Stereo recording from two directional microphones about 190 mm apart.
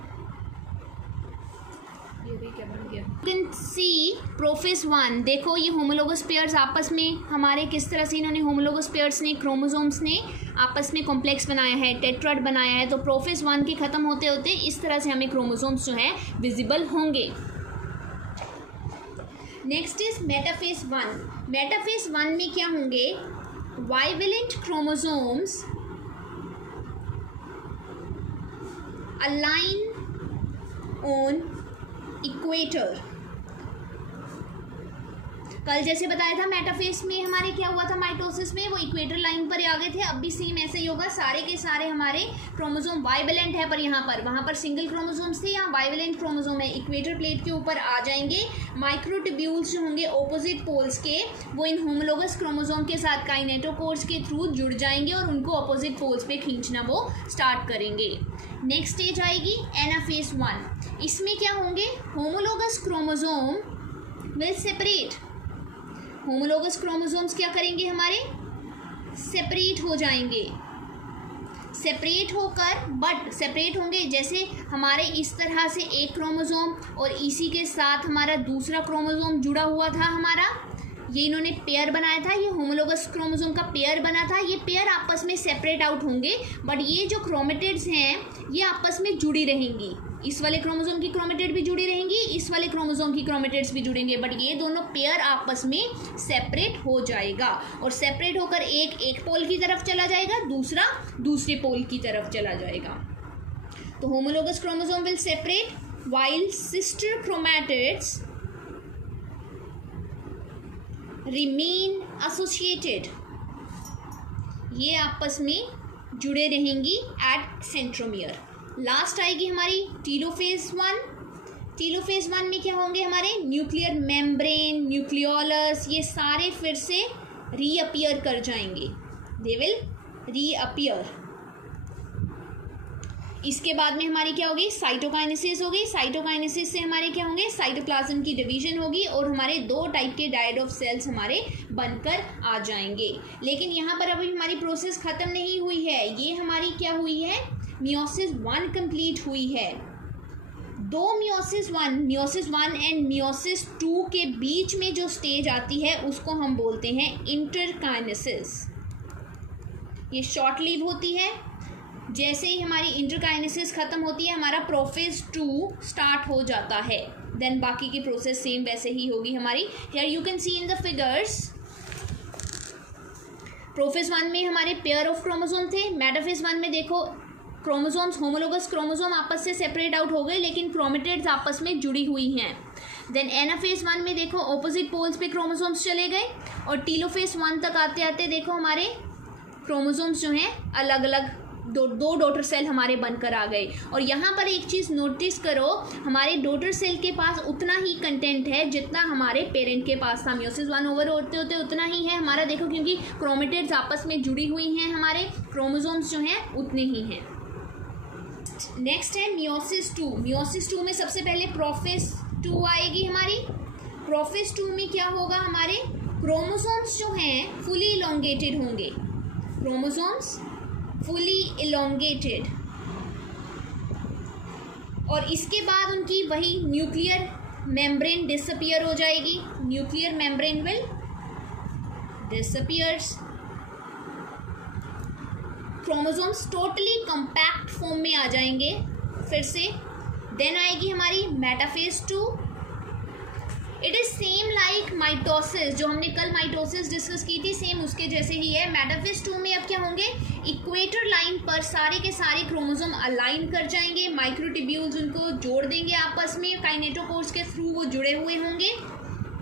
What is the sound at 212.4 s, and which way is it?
Child singing, 45° right (ahead or behind).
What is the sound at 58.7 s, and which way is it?
A woman's voice, 55° right (ahead or behind).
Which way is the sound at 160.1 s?
45° right (ahead or behind).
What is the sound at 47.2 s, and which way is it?
A woman's voice, 55° right (ahead or behind).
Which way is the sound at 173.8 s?
30° right (ahead or behind).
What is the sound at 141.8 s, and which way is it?
A woman's voice, 50° right (ahead or behind).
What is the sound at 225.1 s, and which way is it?
A woman's voice, 45° right (ahead or behind).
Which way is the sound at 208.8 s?
45° right (ahead or behind).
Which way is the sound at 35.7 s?
50° right (ahead or behind).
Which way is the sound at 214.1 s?
45° right (ahead or behind).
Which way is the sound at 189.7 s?
25° right (ahead or behind).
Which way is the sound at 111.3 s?
40° right (ahead or behind).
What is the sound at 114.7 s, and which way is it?
A woman's voice, 45° right (ahead or behind).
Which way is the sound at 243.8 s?
45° right (ahead or behind).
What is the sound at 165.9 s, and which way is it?
A woman's voice, 45° right (ahead or behind).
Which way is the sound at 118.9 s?
40° right (ahead or behind).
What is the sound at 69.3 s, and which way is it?
A woman's voice, 45° right (ahead or behind).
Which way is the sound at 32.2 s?
50° right (ahead or behind).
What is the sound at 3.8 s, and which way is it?
A child's voice, 40° right (ahead or behind).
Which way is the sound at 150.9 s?
45° right (ahead or behind).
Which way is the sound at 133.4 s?
40° right (ahead or behind).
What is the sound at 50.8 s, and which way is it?
A woman's voice, 50° right (ahead or behind).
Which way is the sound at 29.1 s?
50° right (ahead or behind).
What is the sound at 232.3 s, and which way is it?
A woman's voice, 45° right (ahead or behind).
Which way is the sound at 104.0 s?
45° right (ahead or behind).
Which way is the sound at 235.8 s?
40° right (ahead or behind).